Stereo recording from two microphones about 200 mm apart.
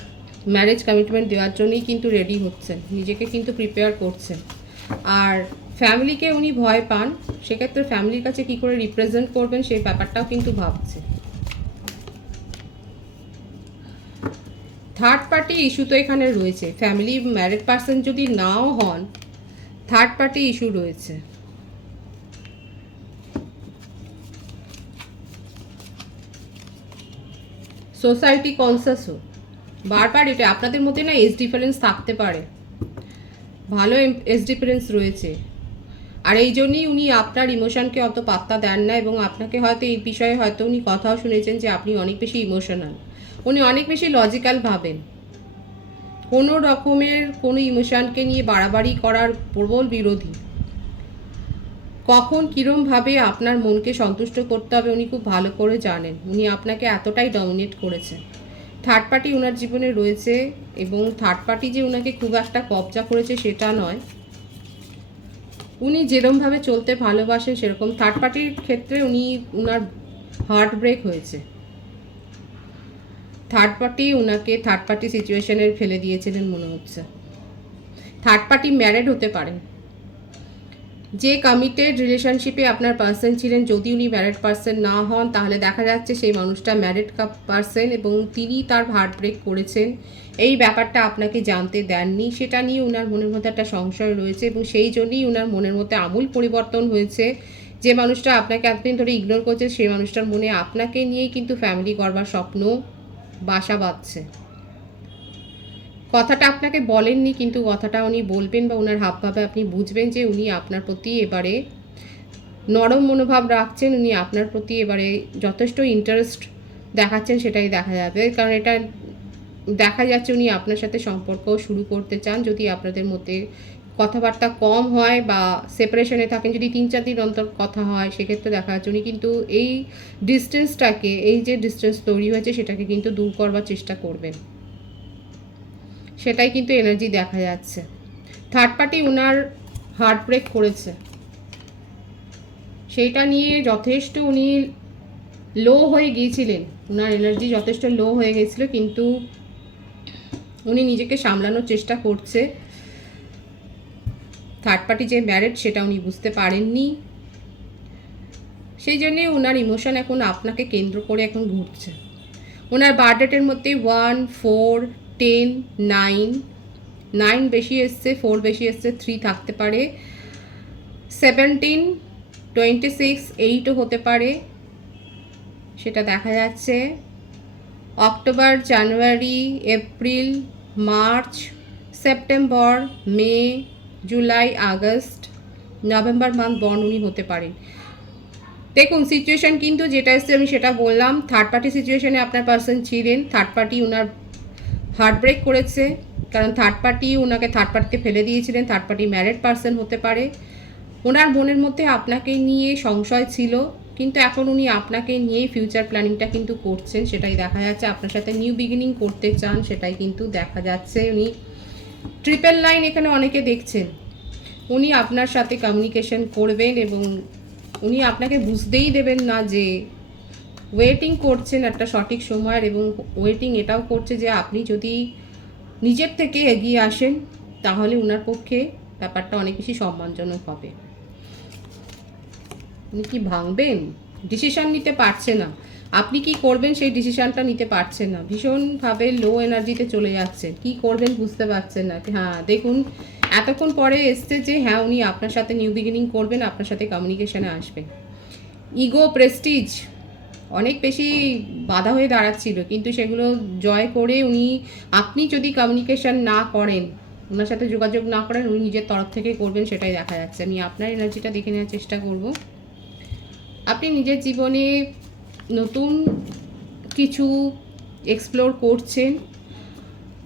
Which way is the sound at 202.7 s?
55° right (ahead or behind).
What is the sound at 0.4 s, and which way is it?
A woman's voice, 55° right (ahead or behind).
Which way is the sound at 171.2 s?
55° right (ahead or behind).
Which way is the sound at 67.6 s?
55° right (ahead or behind).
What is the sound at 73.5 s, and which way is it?
A woman's voice, 55° right (ahead or behind).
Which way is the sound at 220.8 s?
60° right (ahead or behind).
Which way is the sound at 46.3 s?
55° right (ahead or behind).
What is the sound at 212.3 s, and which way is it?
A woman's voice, 55° right (ahead or behind).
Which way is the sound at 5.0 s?
55° right (ahead or behind).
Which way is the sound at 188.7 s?
55° right (ahead or behind).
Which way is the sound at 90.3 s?
60° right (ahead or behind).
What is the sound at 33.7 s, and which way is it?
A woman's voice, 55° right (ahead or behind).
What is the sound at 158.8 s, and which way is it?
Speech, 55° right (ahead or behind).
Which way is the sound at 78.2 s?
55° right (ahead or behind).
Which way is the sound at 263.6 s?
55° right (ahead or behind).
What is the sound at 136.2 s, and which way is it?
A woman's voice, 55° right (ahead or behind).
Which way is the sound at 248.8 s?
55° right (ahead or behind).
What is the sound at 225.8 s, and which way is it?
A woman's voice, 55° right (ahead or behind).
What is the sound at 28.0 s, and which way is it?
A woman's voice, 55° right (ahead or behind).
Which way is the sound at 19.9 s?
55° right (ahead or behind).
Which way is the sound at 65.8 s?
55° right (ahead or behind).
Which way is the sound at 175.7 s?
55° right (ahead or behind).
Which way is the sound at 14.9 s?
55° right (ahead or behind).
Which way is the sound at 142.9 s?
60° right (ahead or behind).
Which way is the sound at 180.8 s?
55° right (ahead or behind).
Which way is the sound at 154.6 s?
55° right (ahead or behind).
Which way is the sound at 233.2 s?
50° right (ahead or behind).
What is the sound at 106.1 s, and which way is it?
A woman's voice, 55° right (ahead or behind).